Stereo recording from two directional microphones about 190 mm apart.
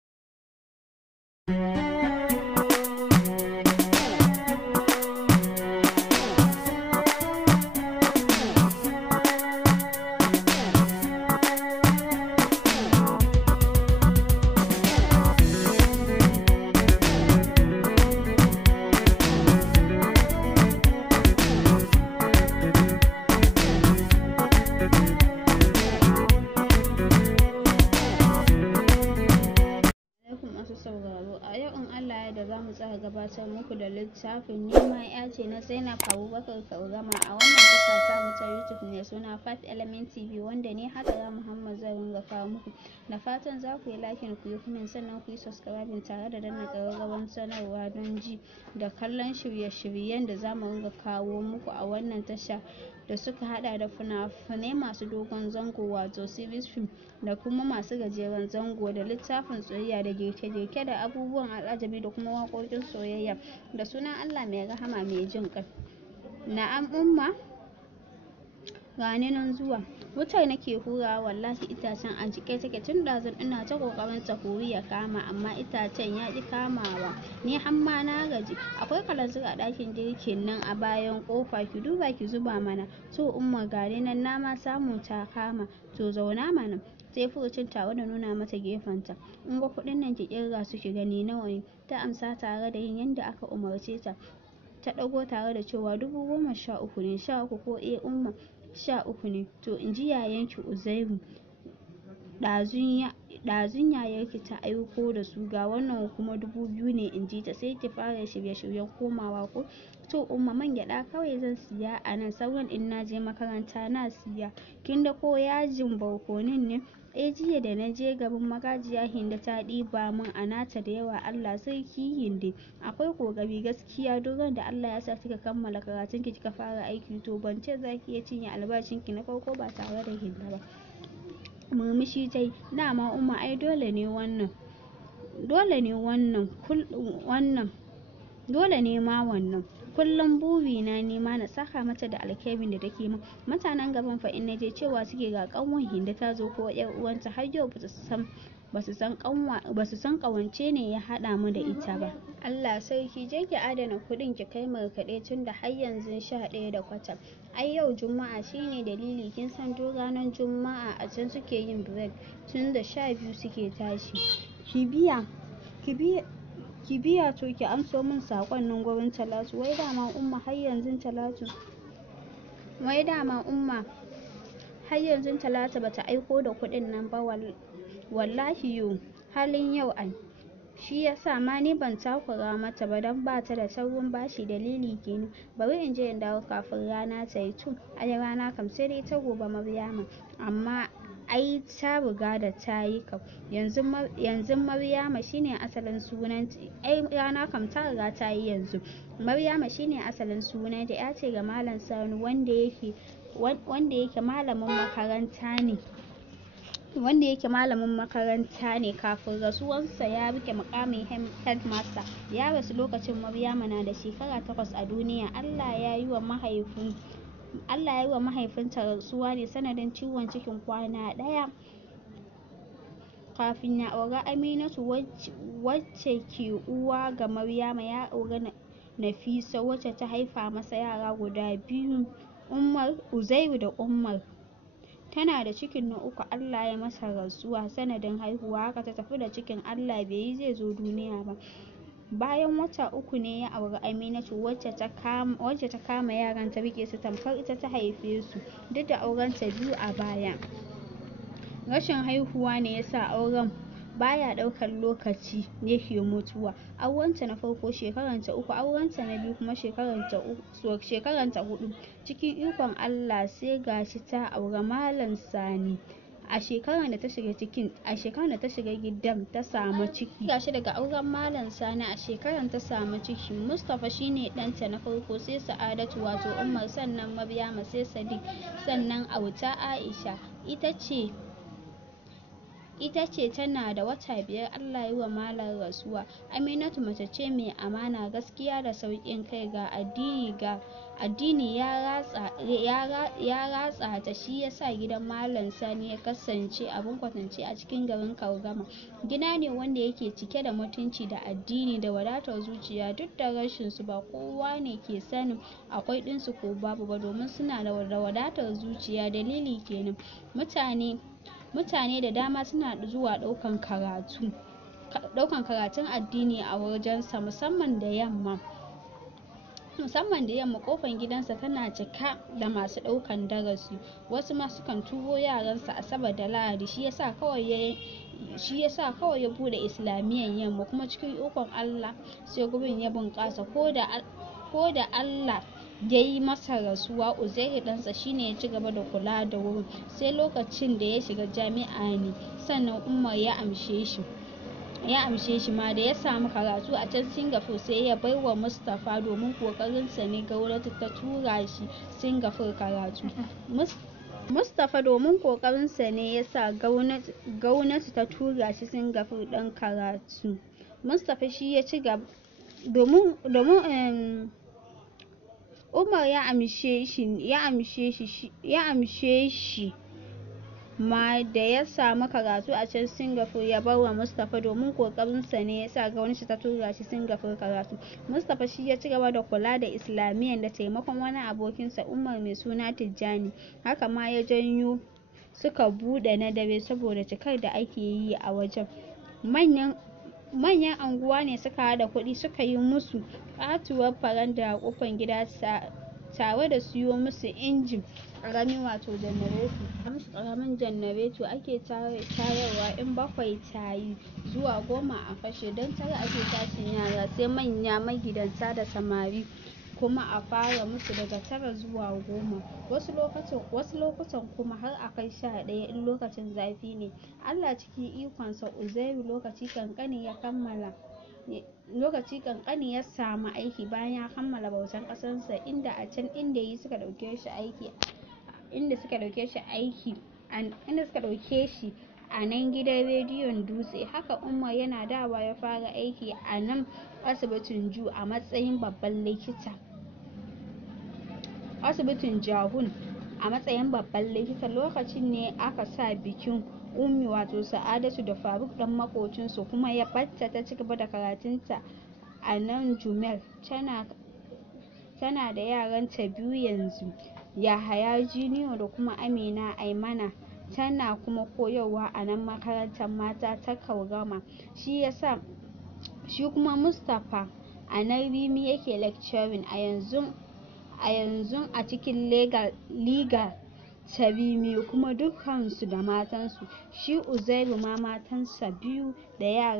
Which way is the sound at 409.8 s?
40° right (ahead or behind).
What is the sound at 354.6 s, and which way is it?
A woman's voice, 40° right (ahead or behind).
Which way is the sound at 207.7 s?
35° right (ahead or behind).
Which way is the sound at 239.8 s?
40° right (ahead or behind).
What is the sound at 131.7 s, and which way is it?
A woman's voice, 45° right (ahead or behind).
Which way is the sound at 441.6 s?
45° right (ahead or behind).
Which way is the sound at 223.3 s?
45° right (ahead or behind).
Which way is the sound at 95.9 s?
40° right (ahead or behind).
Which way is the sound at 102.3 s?
40° right (ahead or behind).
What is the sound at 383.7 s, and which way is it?
A woman's voice, 40° right (ahead or behind).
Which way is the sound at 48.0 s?
45° right (ahead or behind).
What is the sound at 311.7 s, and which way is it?
A woman's voice, 30° right (ahead or behind).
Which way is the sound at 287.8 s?
35° right (ahead or behind).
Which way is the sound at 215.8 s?
40° right (ahead or behind).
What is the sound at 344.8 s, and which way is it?
A woman's voice, 30° right (ahead or behind).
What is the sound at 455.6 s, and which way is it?
A woman's voice, 45° right (ahead or behind).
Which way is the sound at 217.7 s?
40° right (ahead or behind).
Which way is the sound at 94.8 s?
40° right (ahead or behind).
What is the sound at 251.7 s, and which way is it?
A woman's voice, 45° right (ahead or behind).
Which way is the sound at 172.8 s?
45° right (ahead or behind).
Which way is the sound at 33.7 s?
40° right (ahead or behind).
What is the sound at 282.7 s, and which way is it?
A woman's voice, 35° right (ahead or behind).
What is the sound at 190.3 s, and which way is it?
A woman's voice, 40° right (ahead or behind).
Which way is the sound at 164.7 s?
25° right (ahead or behind).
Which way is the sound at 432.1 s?
50° right (ahead or behind).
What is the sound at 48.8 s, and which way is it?
A woman's voice, 40° right (ahead or behind).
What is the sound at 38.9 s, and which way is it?
A woman's voice, 40° right (ahead or behind).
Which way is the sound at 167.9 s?
35° right (ahead or behind).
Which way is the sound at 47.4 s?
40° right (ahead or behind).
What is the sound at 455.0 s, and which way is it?
A woman's voice, 45° right (ahead or behind).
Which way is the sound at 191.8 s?
40° right (ahead or behind).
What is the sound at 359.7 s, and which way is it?
A woman's voice, 40° right (ahead or behind).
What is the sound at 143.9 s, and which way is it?
A woman's voice, 40° right (ahead or behind).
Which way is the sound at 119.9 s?
40° right (ahead or behind).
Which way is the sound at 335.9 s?
35° right (ahead or behind).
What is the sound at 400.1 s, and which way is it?
A woman's voice, 30° right (ahead or behind).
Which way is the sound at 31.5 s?
40° right (ahead or behind).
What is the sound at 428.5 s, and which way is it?
A woman's voice, 55° right (ahead or behind).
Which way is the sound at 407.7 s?
20° right (ahead or behind).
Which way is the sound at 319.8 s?
30° right (ahead or behind).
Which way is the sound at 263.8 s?
40° right (ahead or behind).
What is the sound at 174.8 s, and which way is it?
A woman's voice, 40° right (ahead or behind).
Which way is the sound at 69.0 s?
40° right (ahead or behind).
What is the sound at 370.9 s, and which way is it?
A woman's voice, 45° right (ahead or behind).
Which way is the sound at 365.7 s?
45° right (ahead or behind).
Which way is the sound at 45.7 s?
40° right (ahead or behind).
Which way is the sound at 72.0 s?
40° right (ahead or behind).